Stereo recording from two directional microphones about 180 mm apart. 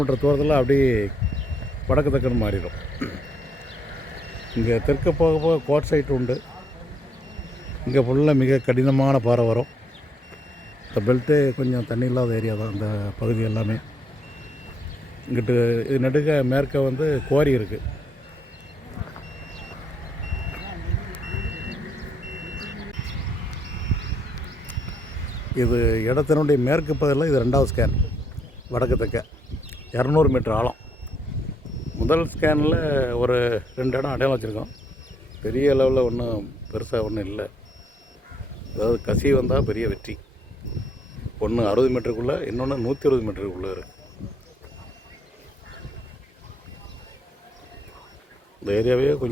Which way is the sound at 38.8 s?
5° left (ahead or behind).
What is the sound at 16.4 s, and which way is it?
Speech, 5° left (ahead or behind).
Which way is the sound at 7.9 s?
Centre (ahead or behind).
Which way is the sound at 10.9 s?
10° left (ahead or behind).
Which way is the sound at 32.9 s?
10° left (ahead or behind).